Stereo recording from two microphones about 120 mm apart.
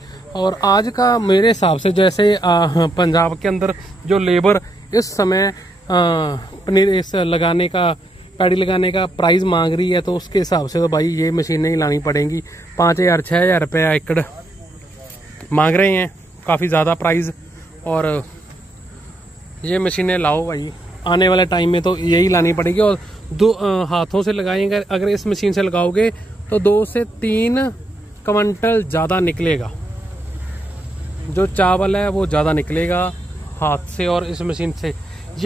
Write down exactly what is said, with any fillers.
और आज का मेरे हिसाब से जैसे पंजाब के अंदर जो लेबर इस समय पनीर इस लगाने का पैडी लगाने का प्राइस मांग रही है, तो उसके हिसाब से तो भाई ये मशीनें ही लानी पड़ेंगी। पाँच हज़ार छः हज़ार रुपये एकड़ मांग रहे हैं, काफ़ी ज़्यादा प्राइस। और ये मशीनें लाओ भाई, आने वाले टाइम में तो यही लानी पड़ेगी। और दो आ, हाथों से लगाएंगे अगर इस मशीन से लगाओगे तो दो से तीन क्विंटल ज़्यादा निकलेगा, जो चावल है वो ज़्यादा निकलेगा हाथ से और इस मशीन से।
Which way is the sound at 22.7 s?
10° left (ahead or behind).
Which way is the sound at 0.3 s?
35° left (ahead or behind).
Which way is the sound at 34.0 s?
Centre (ahead or behind).